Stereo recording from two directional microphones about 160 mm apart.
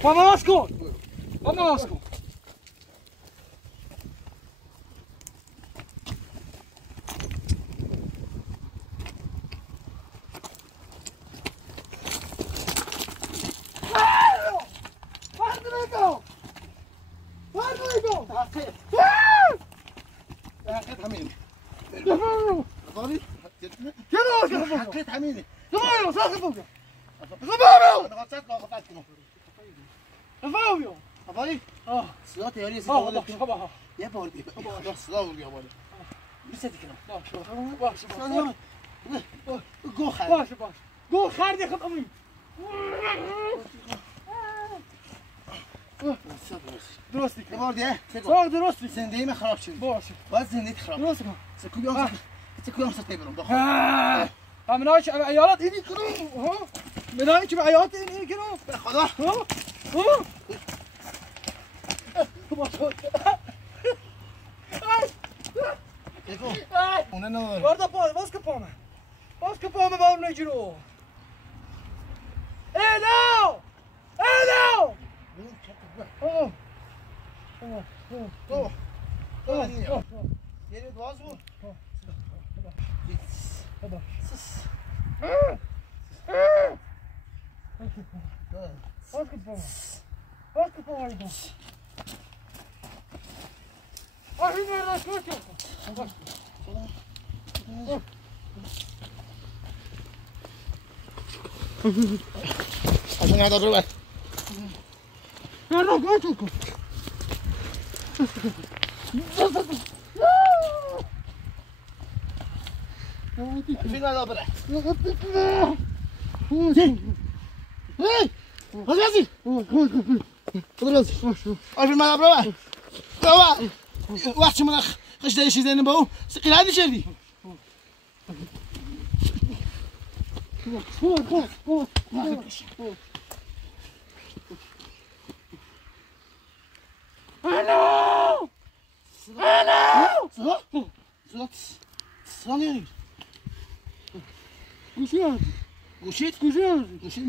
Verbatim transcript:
Pomałasku! Pomałasku! That's it. That's it, Hamid. Sorry? Get on, get on, Hamid. Come on, صاحب فوقه. غباوي. أنا قصدت لو قطعت كنو. غباوي. غباوي. آه. صلاة يا ريس. آه. غباوي. يا بول. غباوي. صلاة يا بول. لسه تكلم. باش. باش. باش. جو خارج. باش باش. جو خارج ياخذ أمي. درستي كده برضه ايه صار درستي زندگی من خراب شد باشه باید زندگیت خراب درست کن سکوی آن سکوی آن سطح برم داخل امنایش عیالات اینی کنو ها منایی که عیالات اینی کنو به خدا ها ها باشه دیگو اون نه بردا پا باز کپامه باز کپامه با اون نجرو الو الو Oh, oh, oh, oh, oh, yeri doğaz bu. Hadi. Sus. Basketball. Basketball oydu. Ahim nereden çıkıyor? Bak. Hadi nerede dur bak. Nerede kaçıyor? فين هذا برا؟ زين. هاي. غازي. غازي. عارف الملعب برا؟ برا. واحد من اخ خش داير شي زين باو. سقي هذه شادي. فوق فوق فوق. Hello! Hello! Zat! Zat! Zat! Zat! Gushiad! Gushit? Gushiad! Gushit!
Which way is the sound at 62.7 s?
15° left (ahead or behind).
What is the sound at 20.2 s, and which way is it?
Livestock, centre (ahead or behind).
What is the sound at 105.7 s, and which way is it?
Speech, 10° left (ahead or behind).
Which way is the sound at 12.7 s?
5° right (ahead or behind).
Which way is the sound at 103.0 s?
55° left (ahead or behind).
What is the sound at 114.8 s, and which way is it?
Speech, 15° left (ahead or behind).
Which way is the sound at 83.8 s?
10° left (ahead or behind).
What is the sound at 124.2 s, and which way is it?
Speech, 45° left (ahead or behind).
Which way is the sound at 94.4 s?
20° left (ahead or behind).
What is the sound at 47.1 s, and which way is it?
Speech, 15° left (ahead or behind).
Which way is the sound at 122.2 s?
15° left (ahead or behind).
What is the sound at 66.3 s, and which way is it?
Speech, 20° left (ahead or behind).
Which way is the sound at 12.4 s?
20° right (ahead or behind).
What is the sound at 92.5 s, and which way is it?
Horse, 20° right (ahead or behind).